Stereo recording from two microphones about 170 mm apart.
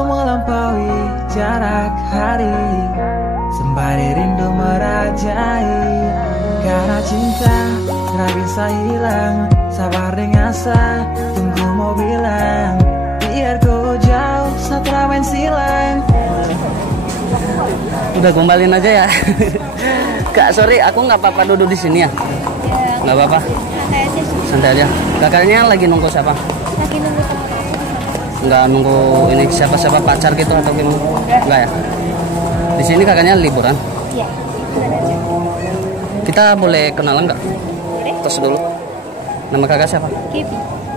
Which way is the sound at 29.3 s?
75° right (ahead or behind).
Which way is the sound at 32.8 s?
70° right (ahead or behind).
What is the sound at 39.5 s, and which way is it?
Speech, 75° right (ahead or behind).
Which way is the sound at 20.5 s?
75° right (ahead or behind).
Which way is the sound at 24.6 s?
70° right (ahead or behind).